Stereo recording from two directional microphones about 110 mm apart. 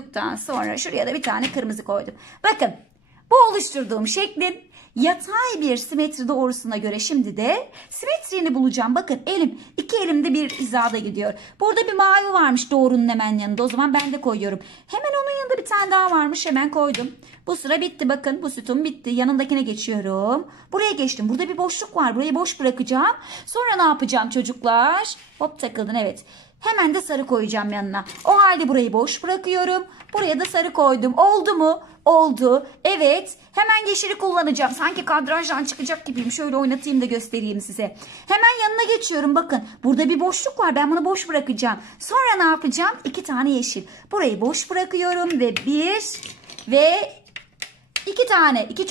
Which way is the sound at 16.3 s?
50° right (ahead or behind).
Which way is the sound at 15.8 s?
45° right (ahead or behind).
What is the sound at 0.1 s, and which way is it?
A woman's voice, 15° right (ahead or behind).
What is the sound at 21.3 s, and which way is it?
Speech, 45° right (ahead or behind).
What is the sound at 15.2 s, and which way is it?
A woman's voice, 25° right (ahead or behind).